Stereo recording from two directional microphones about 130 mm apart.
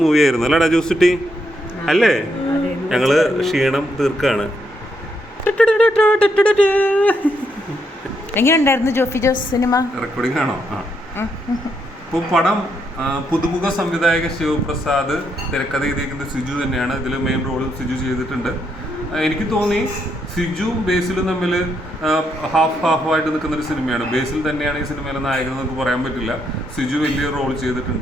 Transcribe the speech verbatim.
Movie ആയിരുന്നു അല്ലേടാ ജോസിറ്റി അല്ലേ? ഞങ്ങള് ക്ഷീണം തീർക്കാണ്. എങ്ങനെയുണ്ടായിരുന്നു ജോഫി ജോസ് സിനിമ? റെക്കോർഡിംഗ് ആണോ? ഇപ്പൊ പടം പുതുമുഖ സംവിധായക ശിവപ്രസാദ്, തിരക്കഥ എഴുതിയിരിക്കുന്നത് സിജു തന്നെയാണ്. ഇതിൽ മെയിൻ റോൾ സിജു ചെയ്തിട്ടുണ്ട്. എനിക്ക് തോന്നി സിജുവും ബേസിലും തമ്മിൽ ഹാഫ് ഹാഫ് ആയിട്ട് നിൽക്കുന്ന ഒരു സിനിമയാണ്. ബേസിൽ തന്നെയാണ് ഈ സിനിമയിലെ നായകൻ എന്നൊക്കെ പറയാൻ പറ്റില്ല. സിജു വലിയ റോൾ ചെയ്തിട്ടുണ്ട്.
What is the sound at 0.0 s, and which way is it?
A man's voice, centre (ahead or behind).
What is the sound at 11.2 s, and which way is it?
A woman's voice, 20° left (ahead or behind).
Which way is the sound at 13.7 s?
Centre (ahead or behind).